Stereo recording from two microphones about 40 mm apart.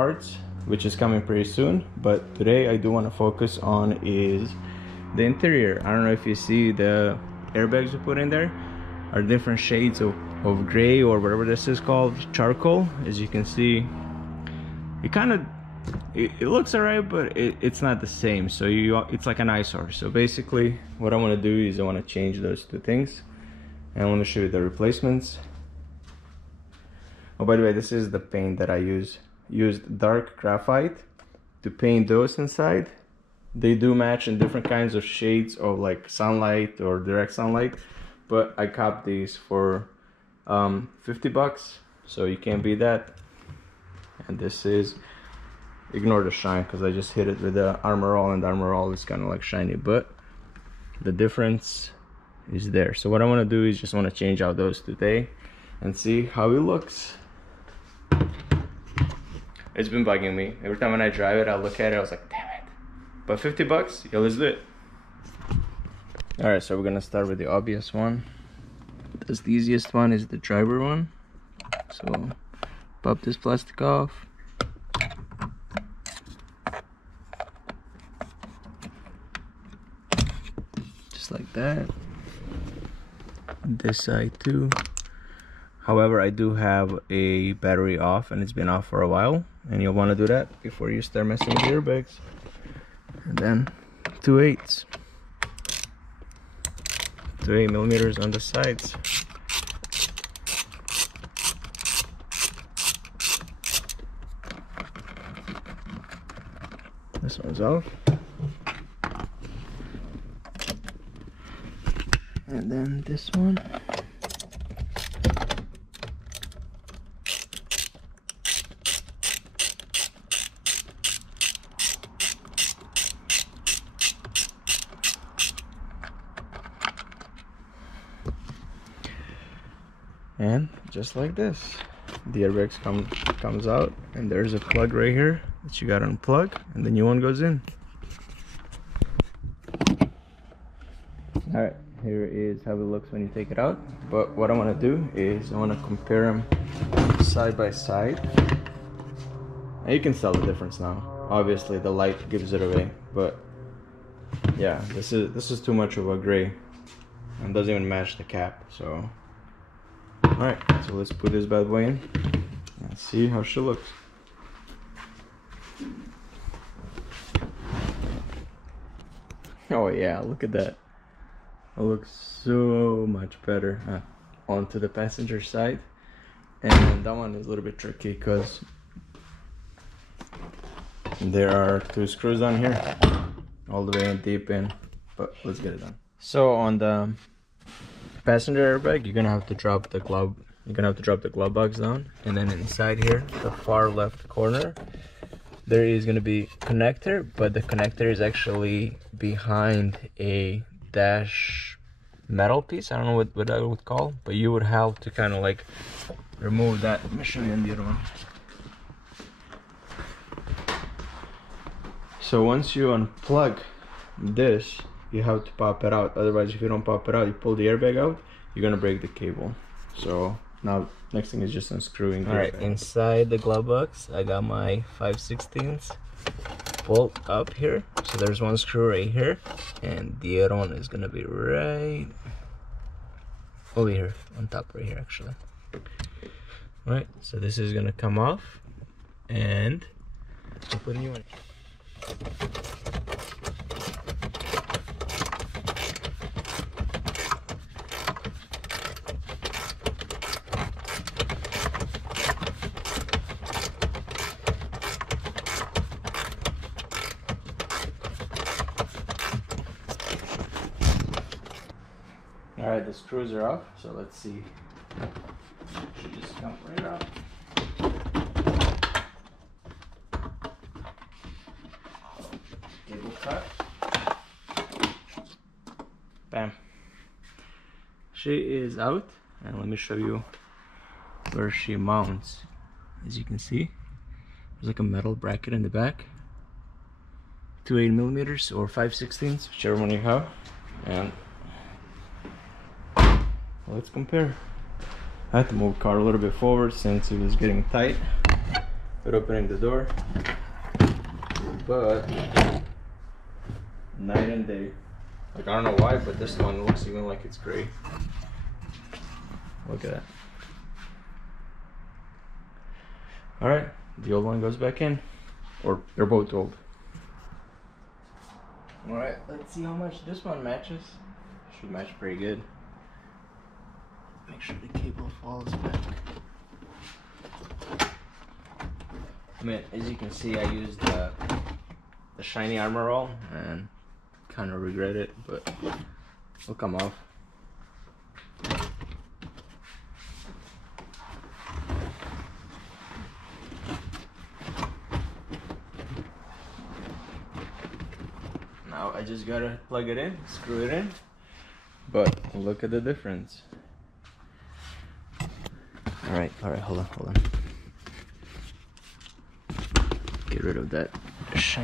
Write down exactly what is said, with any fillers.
parts, which is coming pretty soon. But today I do want to focus on is the interior. I don't know if you see the airbags we put in there are different shades of, of gray, or whatever this is called, charcoal. As you can see, it kind of it, it looks alright, but it, it's not the same. So you it's like an eyesore. So basically what I want to do is I want to change those two things, and I want to show you the replacements. Oh, by the way, this is the paint that I use. Used dark graphite to paint those inside. They do match in different kinds of shades of like sunlight or direct sunlight, but I copped these for um, fifty bucks, so you can't beat that. And this is, ignore the shine because I just hit it with the Armor All, and the Armor All is kind of like shiny, but the difference is there. So what I want to do is just want to change out those today and see how it looks. It's been bugging me. Every time when I drive it, I look at it, I was like, damn it. But fifty bucks, yeah, let's do it. All right, so we're gonna start with the obvious one. That's the easiest one, is the driver one. So pop this plastic off. Just like that. This side too. However, I do have a battery off, and it's been off for a while, and you'll want to do that before you start messing with the airbags. And then two eighths, two eight millimeters on the sides. This one's off, and then this one. And just like this, the airbags come comes out, and there's a plug right here that you gotta unplug, and the new one goes in. All right, here is how it looks when you take it out. But what I want to do is I want to compare them side by side, and you can tell the difference now. Obviously the light gives it away, but yeah, this is this is too much of a gray and doesn't even match the cap. So alright, so let's put this bad boy in and see how she looks. Oh yeah, look at that. It looks so much better. Uh, onto the passenger side. And that one is a little bit tricky because there are two screws down here, all the way in deep in, but let's get it done. So on the passenger airbag, you're gonna have to drop the glove. You're gonna have to drop the glove box down, and then inside here, the far left corner, there is gonna be connector, but the connector is actually behind a dash metal piece. I don't know what, what I would call, but you would have to kind of like remove that. Let me show you on the other one. So once you unplug this, you have to pop it out. Otherwise, if you don't pop it out, you pull the airbag out, you're gonna break the cable. So now next thing is just unscrewing. All right, inside the glove box, I got my five sixteenths bolt up here. So there's one screw right here, and the other one is gonna be right over here, on top right here actually. All right, so this is gonna come off, and I'll put a new one. Alright, the screws are off, so let's see. Should just come right off. Cable cut. Bam. She is out, and let me show you where she mounts. As you can see, there's like a metal bracket in the back. Two eight millimeters or five sixteenths, whichever one you have. And let's compare. I had to move the car a little bit forward since it was getting tight with opening the door, but night and day. Like, I don't know why, but this one looks even like it's gray. Look at that. Alright, the old one goes back in, or they're both old. Alright, let's see how much this one matches. Should match pretty good. Make sure the cable falls back. I mean, as you can see, I used the, the shiny armor roll and kind of regret it, but it'll come off. Now I just gotta plug it in, screw it in, but look at the difference. Alright, alright, hold on, hold on. Get rid of that shiny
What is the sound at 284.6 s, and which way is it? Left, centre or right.
Speech, right.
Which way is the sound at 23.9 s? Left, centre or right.
Right.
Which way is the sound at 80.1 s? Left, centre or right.
Right.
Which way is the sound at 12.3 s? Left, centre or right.
Right.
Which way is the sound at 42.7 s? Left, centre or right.
Left.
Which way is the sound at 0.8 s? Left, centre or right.
Right.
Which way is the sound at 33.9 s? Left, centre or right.
Right.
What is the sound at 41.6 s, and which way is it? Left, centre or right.
Speech, left.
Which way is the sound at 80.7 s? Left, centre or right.
Centre.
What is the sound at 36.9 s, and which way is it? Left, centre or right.
Speech, right.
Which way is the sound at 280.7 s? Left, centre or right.
Right.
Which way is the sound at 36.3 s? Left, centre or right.
Right.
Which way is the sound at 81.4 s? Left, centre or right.
Right.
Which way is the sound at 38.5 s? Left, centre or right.
Right.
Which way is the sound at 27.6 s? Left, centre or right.
Right.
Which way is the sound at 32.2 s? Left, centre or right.
Right.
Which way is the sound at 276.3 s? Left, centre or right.
Right.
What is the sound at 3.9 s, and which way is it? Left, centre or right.
Speech, right.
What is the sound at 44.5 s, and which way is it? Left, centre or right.
Speech, right.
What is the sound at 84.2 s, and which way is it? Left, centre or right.
Speech, right.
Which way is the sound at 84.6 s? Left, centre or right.
Centre.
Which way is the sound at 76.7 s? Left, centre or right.
Right.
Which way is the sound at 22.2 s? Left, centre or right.
Centre.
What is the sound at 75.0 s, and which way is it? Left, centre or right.
Typing, centre.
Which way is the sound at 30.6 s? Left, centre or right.
Right.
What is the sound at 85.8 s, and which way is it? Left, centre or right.
Speech, right.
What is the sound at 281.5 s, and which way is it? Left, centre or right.
Speech, centre.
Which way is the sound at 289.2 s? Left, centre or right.
Right.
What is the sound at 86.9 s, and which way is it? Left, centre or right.
Speech, right.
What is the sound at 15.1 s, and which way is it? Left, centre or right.
Speech, right.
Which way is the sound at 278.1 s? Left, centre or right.
Right.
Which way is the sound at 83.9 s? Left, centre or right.
Right.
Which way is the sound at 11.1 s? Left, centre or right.
Right.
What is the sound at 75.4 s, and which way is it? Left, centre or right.
Wood, centre.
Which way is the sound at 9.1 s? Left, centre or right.
Right.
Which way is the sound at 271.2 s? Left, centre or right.
Centre.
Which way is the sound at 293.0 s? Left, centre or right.
Centre.